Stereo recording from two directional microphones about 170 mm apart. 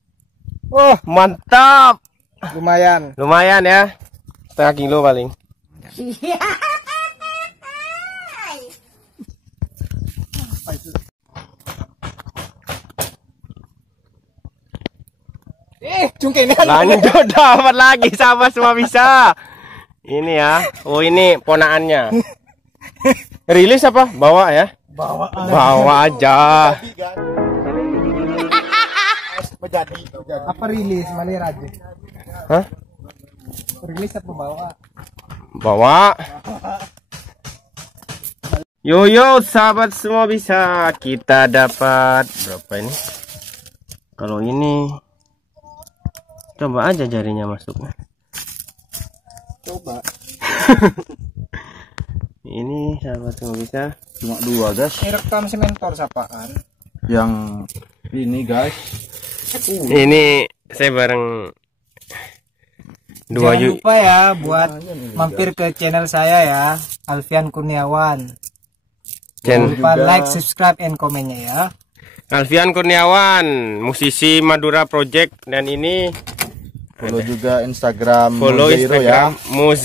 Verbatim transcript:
Oh, mantap. Lumayan. Lumayan ya. Setengah kilo paling. Eh, cungkini lanjut dapat lagi, sama semua bisa. Ini ya. Oh, ini ponaannya. Rilis apa? Bawa ya? Bawa aja. Bawa aja. Menjadi, menjadi. Apa rilis? Mana aja? Hah? Rilis apa bawa? Bawa. Yo yo, sahabat semua bisa. Kita dapat berapa ini? Kalau ini coba aja jarinya masuknya. Coba. Ini sahabat semua bisa. Cuma dua guys. Rekam sementor sapaan. Yang ini guys. Uh. Ini saya bareng dua. Jangan lupa ya buat mampir ke channel saya ya, Alfian Kurniawan. Jangan lupa like, subscribe, and komennya ya. Alfian Kurniawan, musisi Madura Project, dan ini follow juga Instagram follow Instagram ya.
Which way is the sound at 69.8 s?
30° right (ahead or behind).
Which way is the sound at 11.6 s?
60° right (ahead or behind).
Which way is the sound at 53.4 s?
15° left (ahead or behind).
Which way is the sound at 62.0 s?
10° left (ahead or behind).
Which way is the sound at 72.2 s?
15° left (ahead or behind).